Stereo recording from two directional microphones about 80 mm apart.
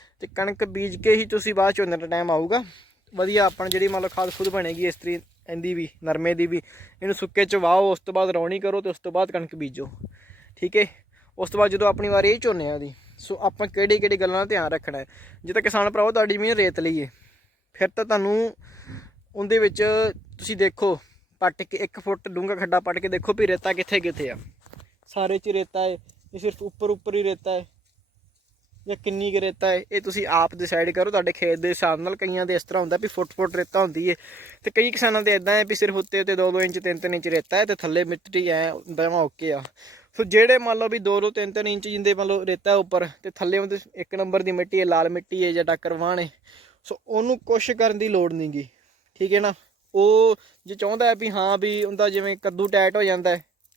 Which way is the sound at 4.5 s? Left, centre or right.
Left.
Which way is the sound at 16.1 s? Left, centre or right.
Left.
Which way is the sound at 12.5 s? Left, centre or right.
Left.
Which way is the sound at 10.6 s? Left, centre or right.
Left.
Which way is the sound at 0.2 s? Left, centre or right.
Left.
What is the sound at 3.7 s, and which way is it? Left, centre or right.
Speech, left.